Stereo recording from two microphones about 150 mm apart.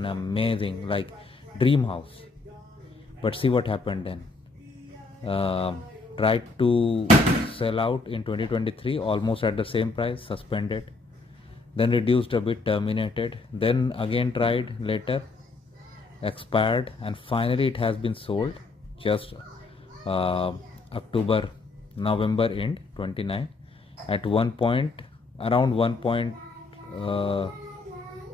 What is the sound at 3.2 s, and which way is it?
Speech, 35° left (ahead or behind).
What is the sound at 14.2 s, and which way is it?
Speech, 35° left (ahead or behind).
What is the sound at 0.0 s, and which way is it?
Speech, 35° left (ahead or behind).